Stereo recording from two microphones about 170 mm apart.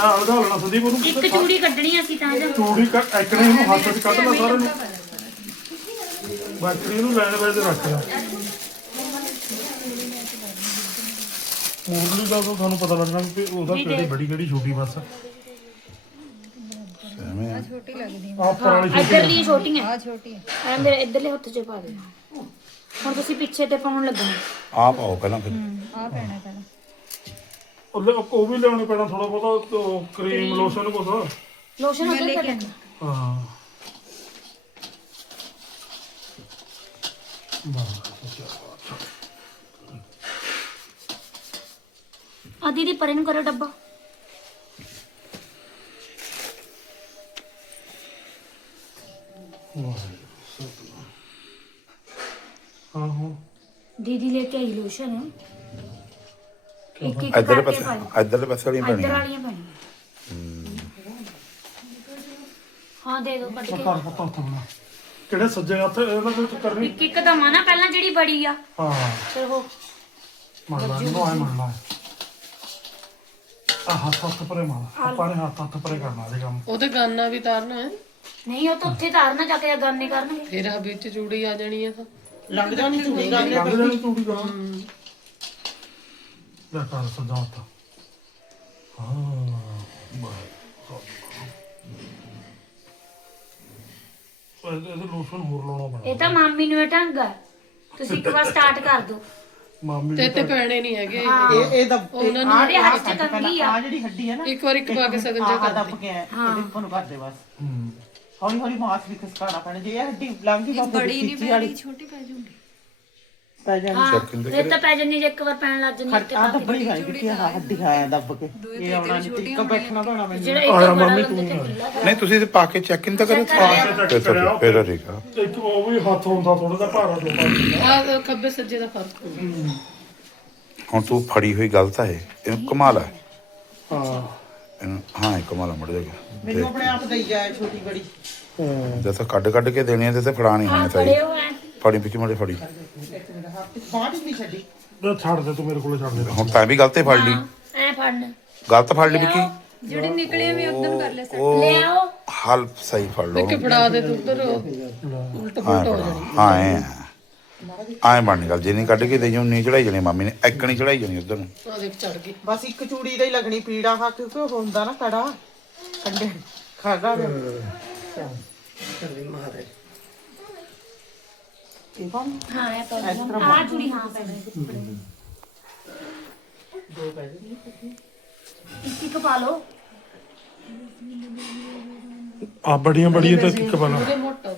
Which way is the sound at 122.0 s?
10° right (ahead or behind).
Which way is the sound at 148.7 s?
15° right (ahead or behind).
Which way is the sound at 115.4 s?
90° right.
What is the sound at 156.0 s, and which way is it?
Speech, centre (ahead or behind).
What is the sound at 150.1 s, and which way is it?
Speech, 85° right.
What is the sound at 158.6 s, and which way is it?
A man's voice, 20° right (ahead or behind).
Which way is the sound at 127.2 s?
15° right (ahead or behind).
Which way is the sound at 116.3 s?
50° left (ahead or behind).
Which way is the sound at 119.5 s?
35° left (ahead or behind).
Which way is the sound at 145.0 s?
10° right (ahead or behind).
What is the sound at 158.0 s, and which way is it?
A man's voice, 20° right (ahead or behind).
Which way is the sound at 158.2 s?
5° right (ahead or behind).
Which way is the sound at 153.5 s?
70° right (ahead or behind).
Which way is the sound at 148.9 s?
Centre (ahead or behind).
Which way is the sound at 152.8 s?
20° right (ahead or behind).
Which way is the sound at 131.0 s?
15° right (ahead or behind).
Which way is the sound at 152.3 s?
20° right (ahead or behind).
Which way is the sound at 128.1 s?
90° right.